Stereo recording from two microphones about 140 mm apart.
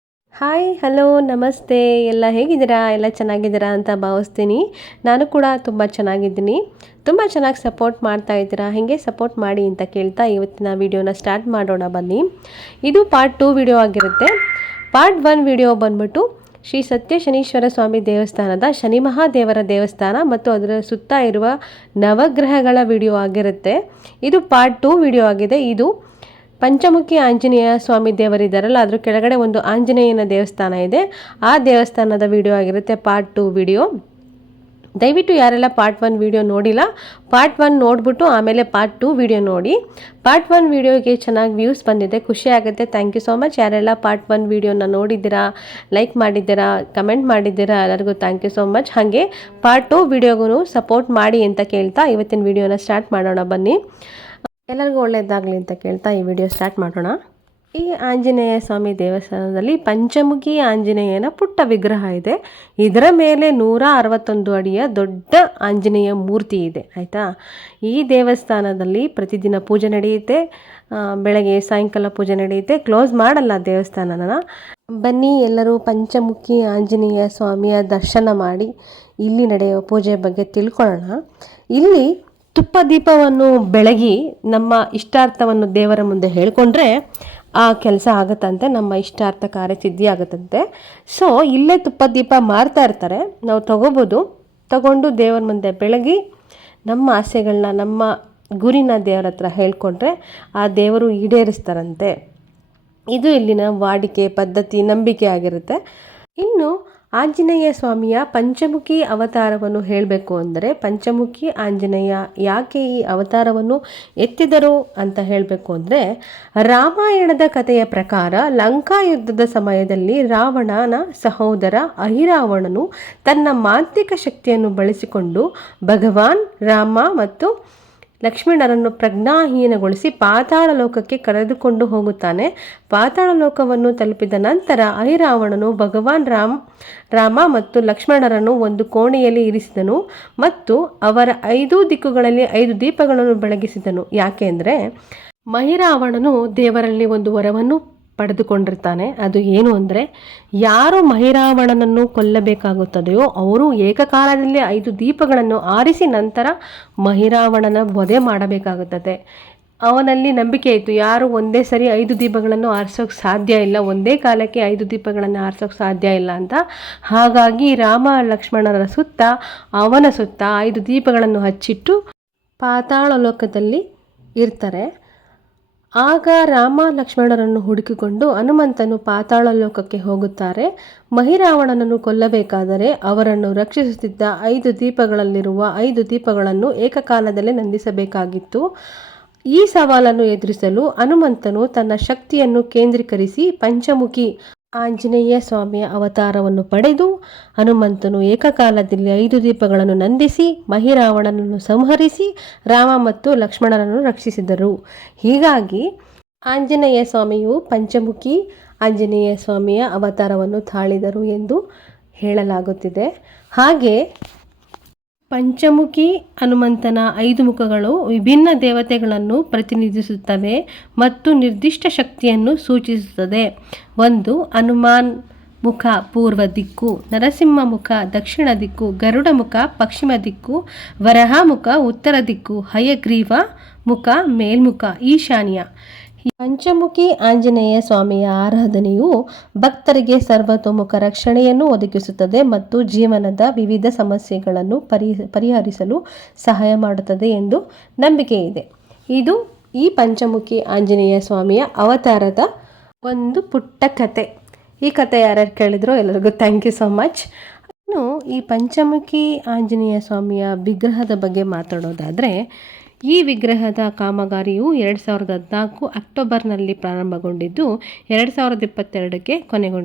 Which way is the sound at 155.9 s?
15° right (ahead or behind).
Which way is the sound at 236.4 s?
35° right (ahead or behind).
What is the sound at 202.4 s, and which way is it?
A woman's voice, 30° right (ahead or behind).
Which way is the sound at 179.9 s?
25° right (ahead or behind).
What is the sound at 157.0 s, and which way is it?
Speech, 40° right (ahead or behind).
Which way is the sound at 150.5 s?
25° right (ahead or behind).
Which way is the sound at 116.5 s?
20° right (ahead or behind).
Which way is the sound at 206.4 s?
30° right (ahead or behind).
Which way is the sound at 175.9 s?
30° right (ahead or behind).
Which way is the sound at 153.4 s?
20° right (ahead or behind).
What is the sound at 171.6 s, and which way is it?
A woman's voice, 30° right (ahead or behind).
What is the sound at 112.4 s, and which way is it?
Speech, 20° right (ahead or behind).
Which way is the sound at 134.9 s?
15° right (ahead or behind).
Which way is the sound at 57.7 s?
20° right (ahead or behind).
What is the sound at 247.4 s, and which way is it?
A woman's voice, 15° right (ahead or behind).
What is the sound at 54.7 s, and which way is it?
A woman's voice, 25° right (ahead or behind).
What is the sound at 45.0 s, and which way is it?
A woman's voice, 10° left (ahead or behind).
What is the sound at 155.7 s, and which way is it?
A woman's voice, 25° right (ahead or behind).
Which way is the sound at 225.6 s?
10° right (ahead or behind).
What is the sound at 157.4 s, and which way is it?
A woman's voice, 40° right (ahead or behind).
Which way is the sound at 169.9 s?
20° right (ahead or behind).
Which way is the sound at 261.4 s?
10° right (ahead or behind).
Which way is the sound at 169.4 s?
5° right (ahead or behind).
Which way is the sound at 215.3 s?
15° right (ahead or behind).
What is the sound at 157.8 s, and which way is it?
A woman's voice, 20° right (ahead or behind).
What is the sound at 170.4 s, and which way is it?
Speech, centre (ahead or behind).